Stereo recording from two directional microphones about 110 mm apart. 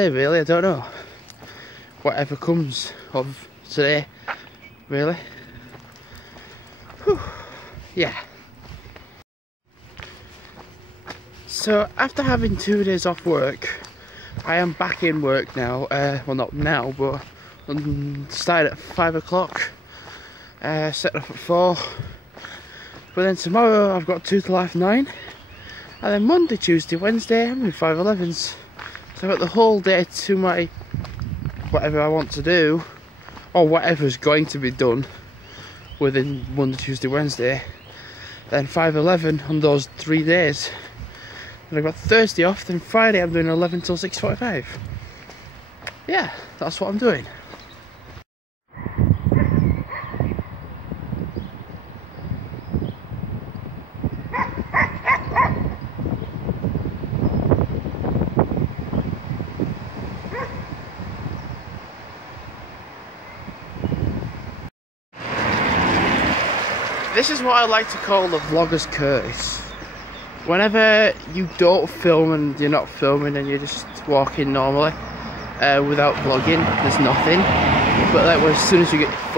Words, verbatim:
Really, I don't know. Whatever comes of today, really. Whew. Yeah. So after having two days off work, I am back in work now. Uh, well, not now, but I started at five o'clock. Uh, set up at four. But then tomorrow I've got two till half nine, and then Monday, Tuesday, Wednesday I'm in five elevens. So I've got the whole day to my whatever I want to do, or whatever's going to be done within Monday, Tuesday, Wednesday. Then five eleven on those three days. And I've got Thursday off. Then Friday I'm doing eleven till six forty-five. Yeah, that's what I'm doing. This is what I like to call the vlogger's curse. Whenever you don't film and you're not filming and you're just walking normally uh, without vlogging, there's nothing. But like, well, as soon as you get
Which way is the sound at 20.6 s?
20° left (ahead or behind).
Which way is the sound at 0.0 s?
30° left (ahead or behind).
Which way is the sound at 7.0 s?
20° left (ahead or behind).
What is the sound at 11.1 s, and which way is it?
Speech, 10° left (ahead or behind).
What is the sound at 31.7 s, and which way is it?
A man's voice, 20° left (ahead or behind).